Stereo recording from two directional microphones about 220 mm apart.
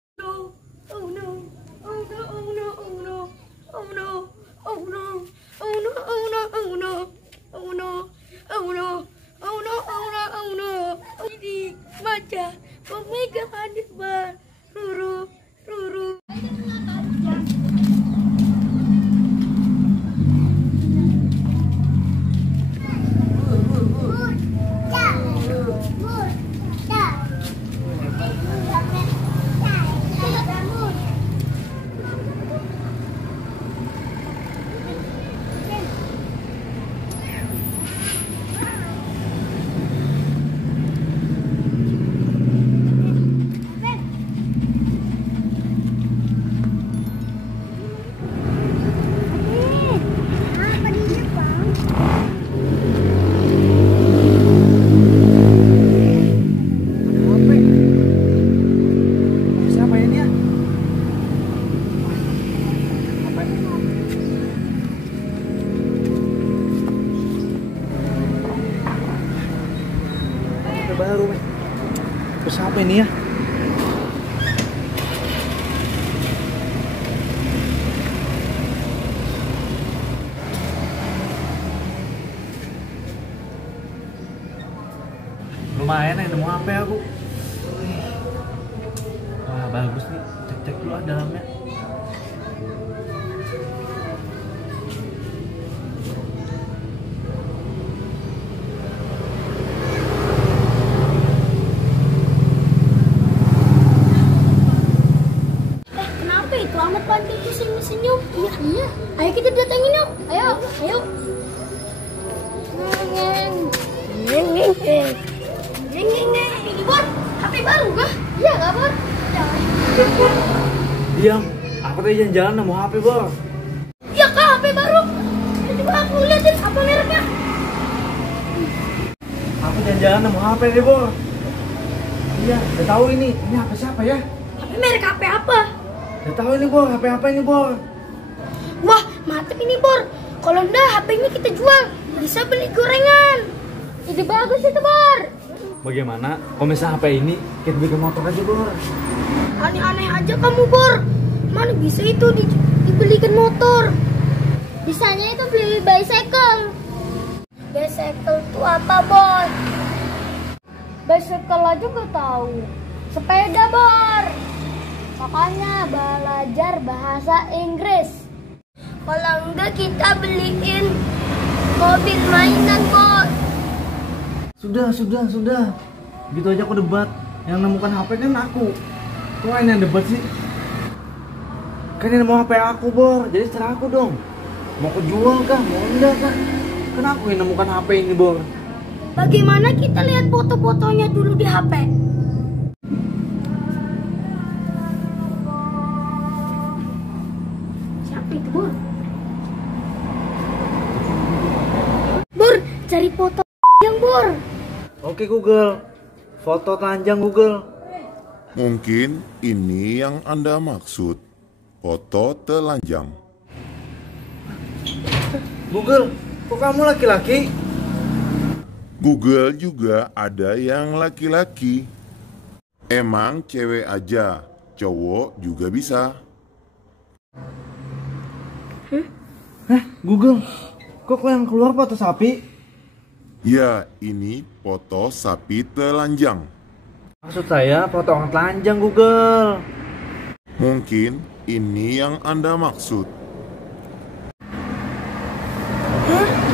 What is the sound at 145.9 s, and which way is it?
A woman's voice, centre (ahead or behind).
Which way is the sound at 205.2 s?
Centre (ahead or behind).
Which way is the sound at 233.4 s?
75° left (ahead or behind).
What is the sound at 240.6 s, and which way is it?
Speech, 70° left (ahead or behind).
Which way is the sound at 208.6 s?
75° left (ahead or behind).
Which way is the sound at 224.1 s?
70° left (ahead or behind).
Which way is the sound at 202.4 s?
10° right (ahead or behind).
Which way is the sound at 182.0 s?
10° right (ahead or behind).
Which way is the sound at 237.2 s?
5° right (ahead or behind).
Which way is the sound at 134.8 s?
Centre (ahead or behind).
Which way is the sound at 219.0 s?
70° left (ahead or behind).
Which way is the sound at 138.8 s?
Centre (ahead or behind).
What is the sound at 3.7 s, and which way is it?
Whimper, 5° right (ahead or behind).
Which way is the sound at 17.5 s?
15° left (ahead or behind).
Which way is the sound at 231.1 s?
5° right (ahead or behind).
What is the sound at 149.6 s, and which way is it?
Speech, 10° right (ahead or behind).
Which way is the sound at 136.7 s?
5° left (ahead or behind).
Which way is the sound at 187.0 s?
10° right (ahead or behind).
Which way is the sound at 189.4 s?
5° right (ahead or behind).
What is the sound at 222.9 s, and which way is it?
A man's voice, 70° left (ahead or behind).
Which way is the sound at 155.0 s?
15° right (ahead or behind).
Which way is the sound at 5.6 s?
5° left (ahead or behind).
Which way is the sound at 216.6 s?
Centre (ahead or behind).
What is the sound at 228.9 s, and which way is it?
Speech, centre (ahead or behind).